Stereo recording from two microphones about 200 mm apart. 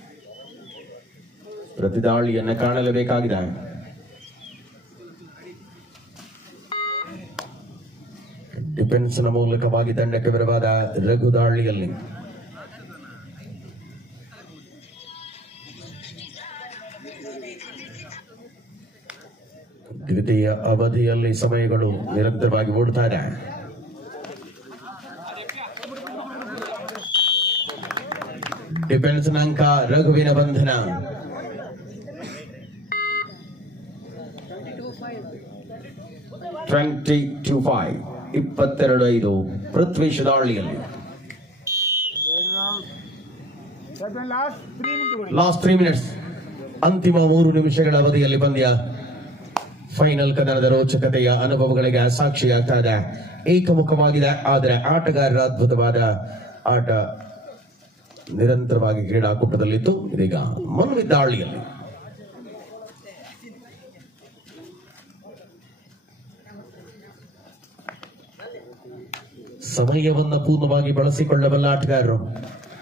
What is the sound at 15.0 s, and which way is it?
Music, 30° left (ahead or behind).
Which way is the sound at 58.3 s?
55° right (ahead or behind).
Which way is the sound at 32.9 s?
45° left (ahead or behind).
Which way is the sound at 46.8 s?
55° right (ahead or behind).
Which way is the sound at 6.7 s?
25° left (ahead or behind).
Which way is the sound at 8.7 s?
50° right (ahead or behind).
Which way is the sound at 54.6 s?
55° right (ahead or behind).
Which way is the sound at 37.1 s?
25° right (ahead or behind).